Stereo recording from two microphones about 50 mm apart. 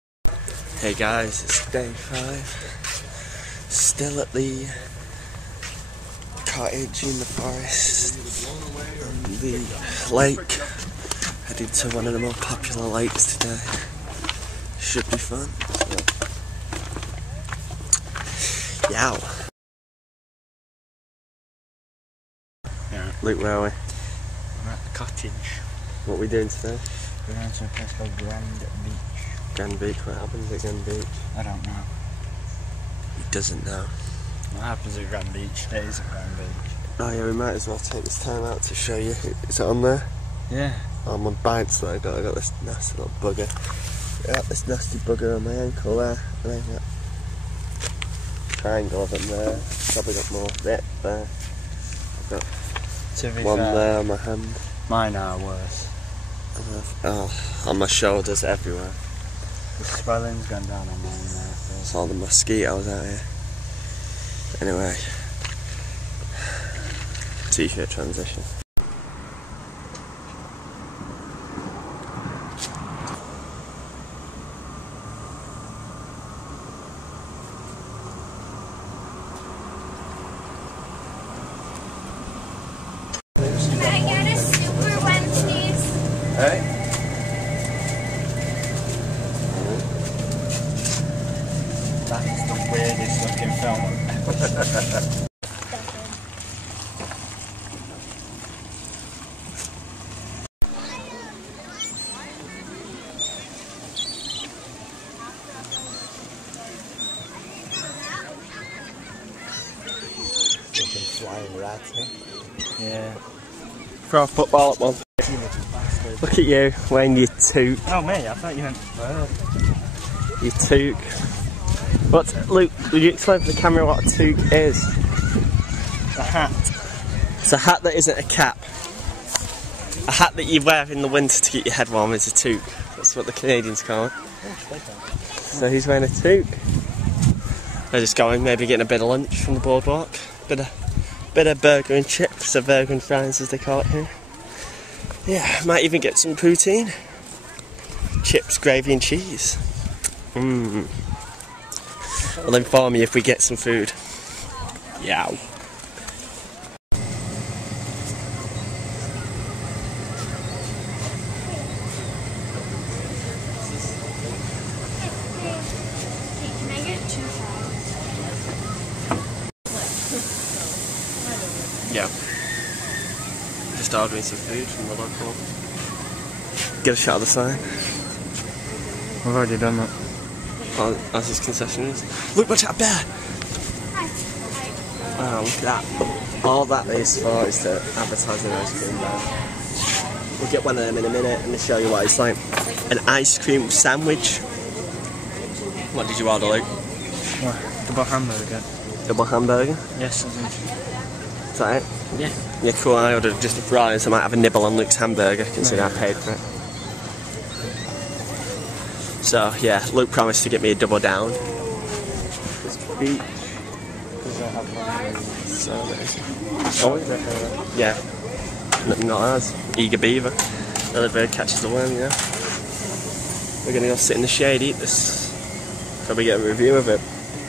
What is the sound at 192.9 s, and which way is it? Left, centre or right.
Speech, centre.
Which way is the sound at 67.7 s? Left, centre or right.
Right.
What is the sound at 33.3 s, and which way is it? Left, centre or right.
Speech, centre.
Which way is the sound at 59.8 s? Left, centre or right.
Left.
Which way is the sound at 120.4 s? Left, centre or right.
Left.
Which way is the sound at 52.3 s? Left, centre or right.
Left.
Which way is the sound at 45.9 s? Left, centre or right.
Left.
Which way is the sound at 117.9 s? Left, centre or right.
Centre.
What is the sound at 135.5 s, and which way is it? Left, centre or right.
Speech, left.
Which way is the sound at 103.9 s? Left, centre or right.
Centre.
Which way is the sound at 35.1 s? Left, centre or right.
Left.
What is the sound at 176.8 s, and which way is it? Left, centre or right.
Speech, left.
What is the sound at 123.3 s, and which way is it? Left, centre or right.
Speech, left.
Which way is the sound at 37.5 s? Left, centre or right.
Left.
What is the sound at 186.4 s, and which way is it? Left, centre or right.
Speech, left.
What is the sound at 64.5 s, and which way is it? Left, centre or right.
Speech, centre.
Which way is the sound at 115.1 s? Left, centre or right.
Left.